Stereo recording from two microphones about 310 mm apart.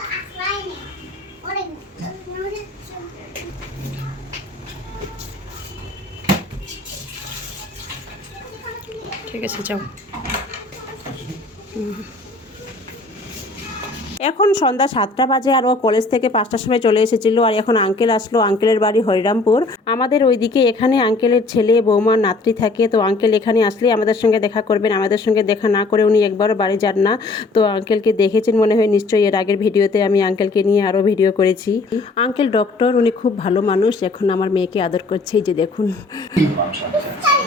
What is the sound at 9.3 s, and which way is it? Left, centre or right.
A woman's voice, centre.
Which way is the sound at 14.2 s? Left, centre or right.
Centre.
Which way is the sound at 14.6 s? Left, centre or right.
Centre.